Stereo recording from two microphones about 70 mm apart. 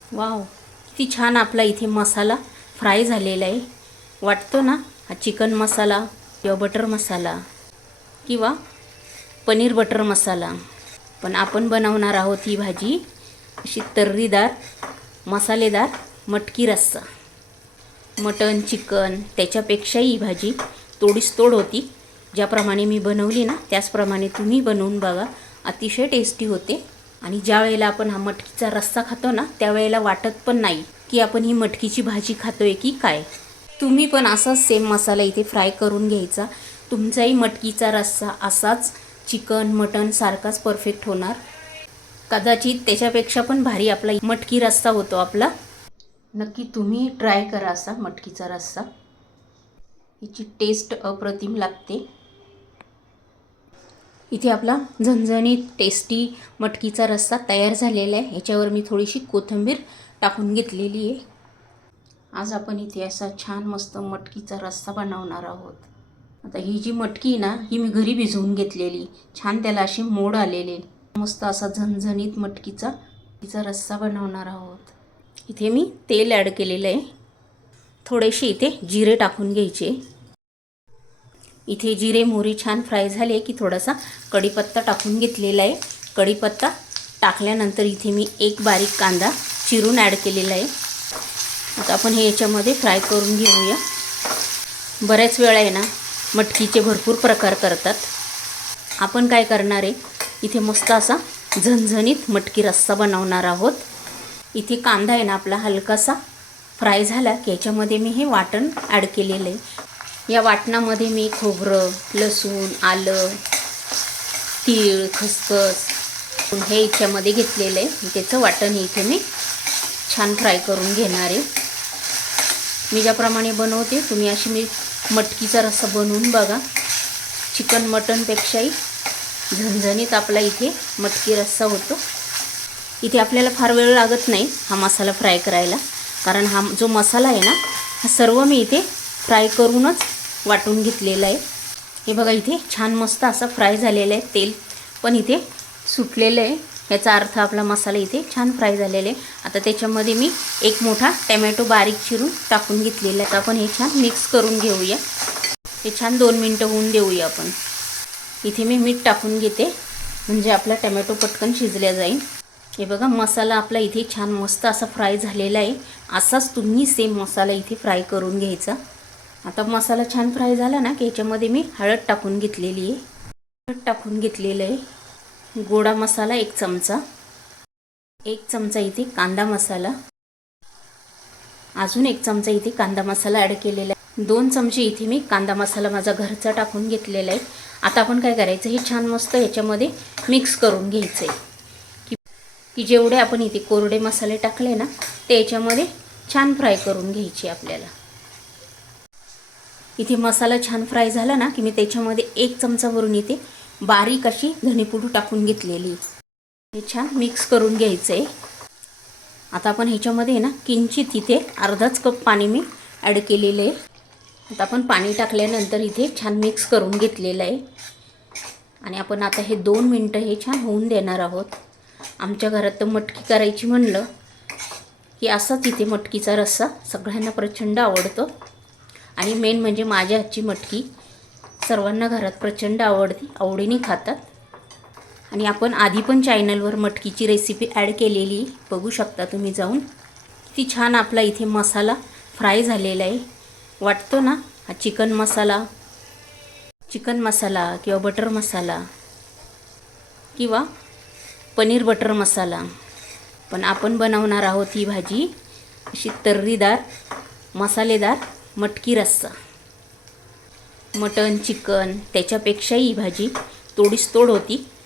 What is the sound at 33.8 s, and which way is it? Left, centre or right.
Speech, left.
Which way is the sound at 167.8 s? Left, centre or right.
Left.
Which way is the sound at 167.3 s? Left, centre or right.
Left.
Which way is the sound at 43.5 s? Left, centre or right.
Centre.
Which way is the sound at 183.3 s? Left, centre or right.
Left.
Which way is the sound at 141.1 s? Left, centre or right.
Left.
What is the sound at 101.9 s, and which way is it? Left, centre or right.
Speech, centre.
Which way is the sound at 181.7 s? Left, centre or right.
Left.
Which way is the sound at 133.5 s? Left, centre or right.
Centre.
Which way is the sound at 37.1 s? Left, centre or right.
Left.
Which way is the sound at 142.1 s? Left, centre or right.
Left.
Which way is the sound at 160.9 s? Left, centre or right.
Left.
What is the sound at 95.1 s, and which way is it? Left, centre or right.
Speech, centre.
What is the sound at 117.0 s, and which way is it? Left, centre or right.
Speech, centre.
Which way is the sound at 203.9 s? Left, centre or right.
Left.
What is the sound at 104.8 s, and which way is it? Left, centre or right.
A woman's voice, left.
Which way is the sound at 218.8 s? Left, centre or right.
Centre.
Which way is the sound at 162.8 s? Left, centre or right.
Centre.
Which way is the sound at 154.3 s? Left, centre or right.
Centre.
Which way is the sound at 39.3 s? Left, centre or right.
Left.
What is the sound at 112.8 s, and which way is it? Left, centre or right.
Speech, centre.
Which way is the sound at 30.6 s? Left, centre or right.
Left.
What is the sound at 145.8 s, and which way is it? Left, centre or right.
A woman's voice, right.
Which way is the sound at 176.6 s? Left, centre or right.
Centre.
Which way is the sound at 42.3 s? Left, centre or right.
Left.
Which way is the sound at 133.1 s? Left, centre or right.
Left.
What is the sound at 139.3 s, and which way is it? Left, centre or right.
Speech, left.